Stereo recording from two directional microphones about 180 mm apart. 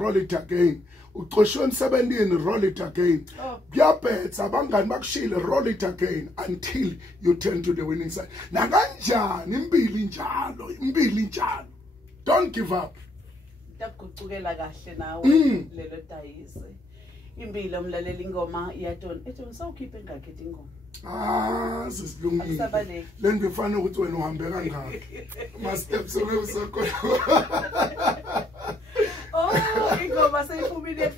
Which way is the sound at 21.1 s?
20° right (ahead or behind).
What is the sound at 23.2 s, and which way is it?
Speech, 15° right (ahead or behind).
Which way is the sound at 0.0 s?
5° right (ahead or behind).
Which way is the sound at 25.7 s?
15° right (ahead or behind).